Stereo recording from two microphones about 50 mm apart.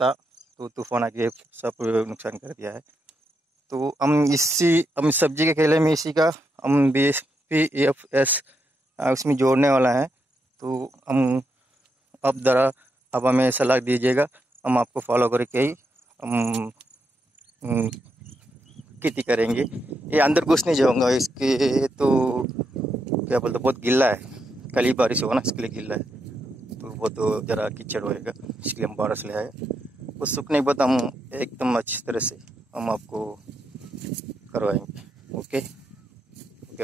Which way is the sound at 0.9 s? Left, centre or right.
Right.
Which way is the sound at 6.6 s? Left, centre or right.
Right.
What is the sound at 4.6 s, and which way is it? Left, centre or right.
Speech, right.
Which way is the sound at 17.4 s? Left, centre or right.
Right.